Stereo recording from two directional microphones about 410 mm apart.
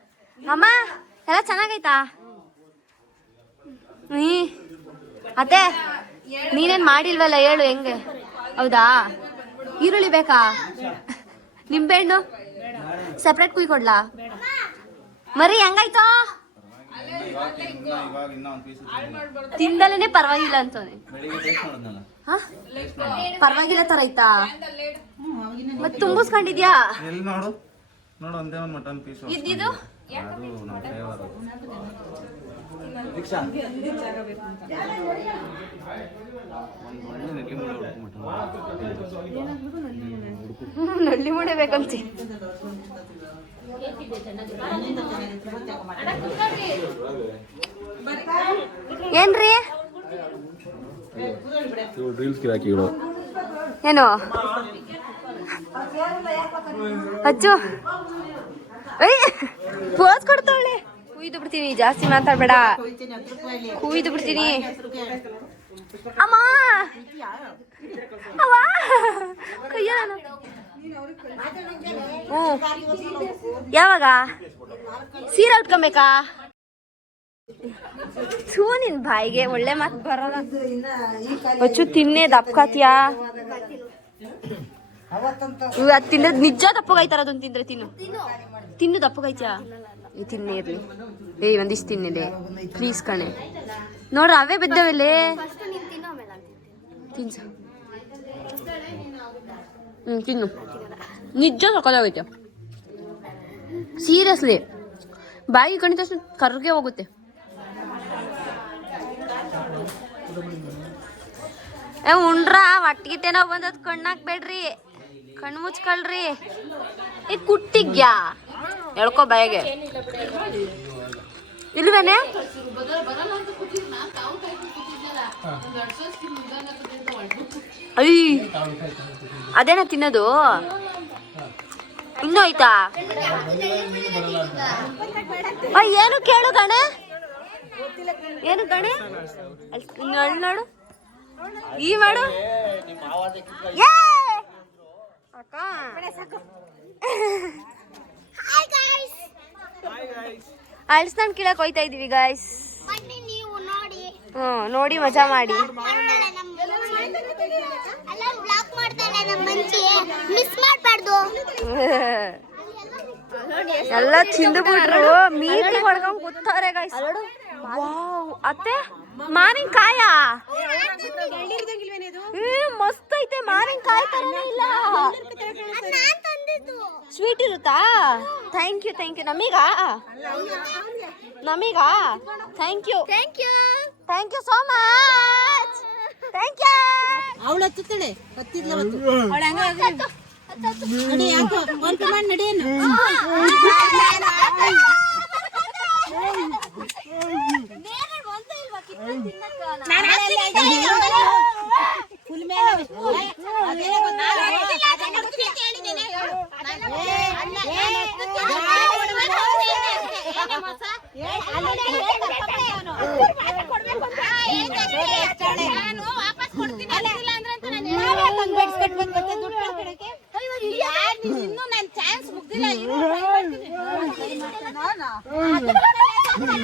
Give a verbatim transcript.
ಅಮ್ಮ ಎಲ್ಲ ಚೆನ್ನಾಗೈತಾ? ನೀ ಅತ್ತೆ ನೀನೇನ್ ಮಾಡಿಲ್ವಲ್ಲ ಹೇಳು ಹೆಂಗೆ? ಹೌದಾ? ಈರುಳ್ಳಿ ಬೇಕಾ? ನಿಂಬೆಹಣ್ಣು ಸೆಪ್ರೇಟ್ ಕುಯ್ಕೊಡ್ಲಾ? ಮರಿ ಹೆಂಗಾಯ್ತು? ತಿಂದಲೇನೆ ಪರವಾಗಿಲ್ಲ ಅಂತಾನೆ. ಪರವಾಗಿಲ್ಲ ತರ ಐತಾ? ಮತ್ ತುಂಬಿಸ್ಕೊಂಡಿದ್ಯಾ? ಇದ್ದಿದ್ದು ನಳ್ಳಿ ಮುಡೆ ಬೇಕಂತ. ಏನ್ರಿ ಏನು ಅಚ್ಚು ಪೋಸ್ ಕೊಡ್ತಾಳೆ. ಕುಯ್ದು ಬಿಡ್ತೀನಿ, ಜಾಸ್ತಿ ಮಾತಾಡ್ಬೇಡ. ಕುಯ್ದು ಬಿಡ್ತೀನಿ. ಅಮ್ಮ ಅವ ಕಯ್ಯ ಹ್ಞೂ ಯಾವಾಗ ಸೀರೆ ಉಟ್ಕೊಬೇಕಾ? ಸೂ ನಿನ್ ಬಾಯಿಗೆ ಒಳ್ಳೆ ಮಾತು ಬರಲ್ಲ. ಅಚ್ಚು ತಿನ್ನೆ ದಪ್ಕಾತಿಯಾ? ಅದು ತಿನ್ನೋದು ನಿಜ ದಪ್ಪಗಾಯ್ತಾರ. ಅದೊಂದು ತಿಂದ್ರೆ ತಿನ್ನು ತಿನ್ನು ದಪ್ಪಗಾಯ್ತ್ಯಾ? ಈ ತಿನ್ನೇ ಇರ್ಲಿ. ಏಯ್ ಒಂದಿಷ್ಟು ತಿನ್ನಿದೆ ಪ್ಲೀಸ್ ಕಣೆ. ನೋಡ್ರ ಅವೇ ಬಿದ್ದವಲ್ಲೇ ತಿನ್ಸ. ಹ್ಮ್ ತಿನ್ನು. ನಿಜ ಸಕ್ಕದಾಗೈತೆ ಸೀರಿಯಸ್ಲಿ. ಬಾಯಿ ಕಣಿದ ತಕ್ಷಣ ಕರ್ಗೆ ಹೋಗುತ್ತೆ. ಉಂಡ್ರ ಒಟ್ಟಿಗಿಟ್ಟೇನೋ ಬಂದದ್ ಕಣ್ಣಾಕ್ಬೇಡ್ರಿ, ಕಣ್ಣು ಮುಚ್ಕೊಳ್ರಿ. ಈ ಕುಟ್ಟಿಗ್ಯಾ ಹೇಳ್ಕೊ ಬಾಯಿಗೆ ಇಲ್ವೇನೆ? ಅಯ್ಯ ಅದೇನ ತಿನ್ನೋದು? ಇನ್ನೂ ಆಯ್ತಾ? ಏನು ಕೇಳು ಕಣೆ, ಏನು ಕಣೆ ನಳ್ ನೋಡು ಈ ಮಾಡು. ಅಳ್ಸ್ತಾನ್ ಕೀಳಕ್ ಹೋಯ್ತಾ ಇದೀವಿ ಗಾಯ್ಸ್. ಹ್ಮ್ ನೋಡಿ ಮಜಾ ಮಾಡಿ. ಎಲ್ಲ ತಿಂದು ಬಿಟ್ರು. Meeting ಹೊಡ್ಕೊಂಡ್ ಕೂತಾರೆ guys. ಅತ್ತೆ ಮಾವಿನಕಾಯ ಮಸ್ತ್ ಐತೆ. ಮಾವಿನಕಾಯಿ ತರನೇ ಇಲ್ಲ. ಸ್ವೀಟ್ ಇರುತ್ತಾ? Thank you thank you. ನಮೀಗ ನಮೀಗ thank you thank you thank you so much. Thank you. ಅವಳು ಹತ್ತುತ್ತಾಳೆ ಹತ್ತಿದ್ಲ ಅವತ್ತು. ಅವಳು ಹಂಗ ನಡಿ ಯಾಕೋ ಫೋನ್ ಪೇ ಮಾಡಿ ನಡಿಯೇನು. ಇನ್ನೂ ನನ್ ಚಾನ್ಸ್ ಮುಗ್ದಿಲ್ಲ.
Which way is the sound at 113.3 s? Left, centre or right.
Centre.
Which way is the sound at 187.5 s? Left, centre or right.
Centre.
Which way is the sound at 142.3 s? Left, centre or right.
Centre.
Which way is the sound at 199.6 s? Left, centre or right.
Centre.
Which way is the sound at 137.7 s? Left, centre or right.
Left.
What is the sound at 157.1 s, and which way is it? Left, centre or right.
Speech, left.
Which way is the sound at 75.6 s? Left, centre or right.
Centre.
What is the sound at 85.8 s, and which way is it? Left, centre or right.
A woman's voice, centre.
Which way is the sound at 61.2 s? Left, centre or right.
Centre.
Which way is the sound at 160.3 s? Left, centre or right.
Centre.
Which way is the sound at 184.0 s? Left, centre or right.
Centre.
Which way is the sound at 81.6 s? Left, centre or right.
Centre.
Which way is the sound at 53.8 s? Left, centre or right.
Centre.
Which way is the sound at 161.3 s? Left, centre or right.
Left.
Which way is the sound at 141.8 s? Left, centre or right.
Centre.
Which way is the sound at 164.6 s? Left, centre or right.
Left.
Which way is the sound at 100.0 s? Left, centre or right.
Centre.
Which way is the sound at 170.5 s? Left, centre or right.
Centre.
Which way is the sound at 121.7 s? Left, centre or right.
Centre.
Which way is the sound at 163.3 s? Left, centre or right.
Left.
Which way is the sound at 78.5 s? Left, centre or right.
Centre.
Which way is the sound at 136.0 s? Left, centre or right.
Centre.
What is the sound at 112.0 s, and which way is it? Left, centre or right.
A woman's voice, centre.